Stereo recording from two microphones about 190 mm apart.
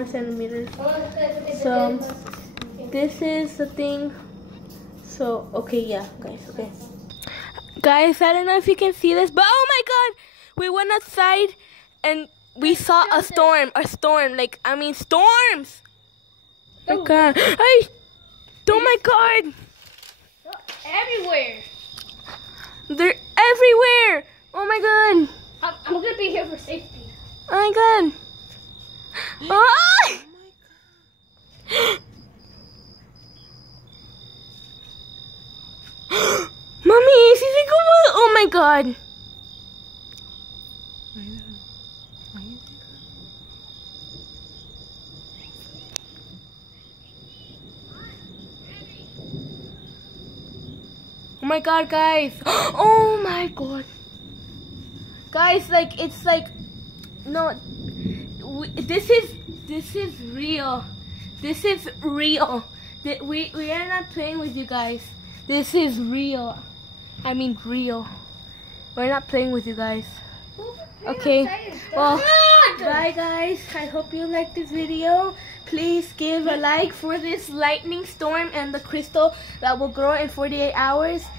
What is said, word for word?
centimeters. So this is the thing. So okay, yeah, guys, okay. Guys, I don't know if you can see this, but oh my god, we went outside and we saw a storm, a storm, like, I mean, storms. Oh my god. Ay, oh my god. Everywhere. They're everywhere. Oh my god. I'm, I'm gonna be here for safety. Oh my god. Oh, oh my god. Mommy, si si como, oh my god. Oh my god, guys. Oh my god. Guys, like, it's like, no, this is, this is real. This is real. We, we are not playing with you guys. This is real. I mean, real. We're not playing with you guys. Okay. Well, bye guys. I hope you liked this video. Please give a like for this lightning storm and the crystal that will grow in forty-eight hours.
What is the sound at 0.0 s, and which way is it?
Speech, 10° left (ahead or behind).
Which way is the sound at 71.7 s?
10° left (ahead or behind).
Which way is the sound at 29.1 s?
5° right (ahead or behind).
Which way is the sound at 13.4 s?
55° left (ahead or behind).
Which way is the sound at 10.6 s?
45° left (ahead or behind).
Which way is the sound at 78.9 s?
25° left (ahead or behind).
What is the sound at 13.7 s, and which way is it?
Speech, 35° left (ahead or behind).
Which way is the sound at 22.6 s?
Centre (ahead or behind).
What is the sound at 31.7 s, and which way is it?
Gasp, 30° right (ahead or behind).